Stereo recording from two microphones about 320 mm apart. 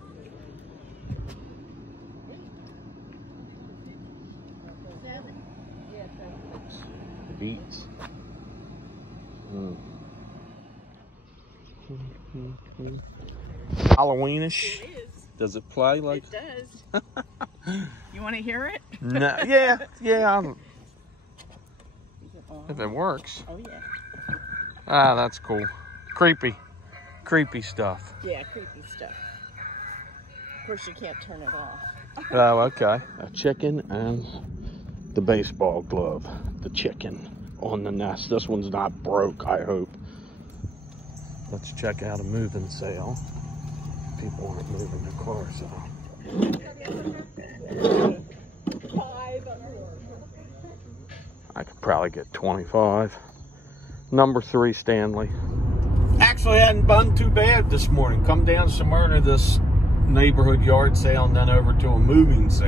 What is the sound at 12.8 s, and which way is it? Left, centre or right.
Speech, centre.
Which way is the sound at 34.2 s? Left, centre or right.
Centre.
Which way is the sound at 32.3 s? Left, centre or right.
Centre.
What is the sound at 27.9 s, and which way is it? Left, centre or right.
Speech, centre.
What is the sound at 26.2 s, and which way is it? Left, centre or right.
Speech, centre.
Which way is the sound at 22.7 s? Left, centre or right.
Centre.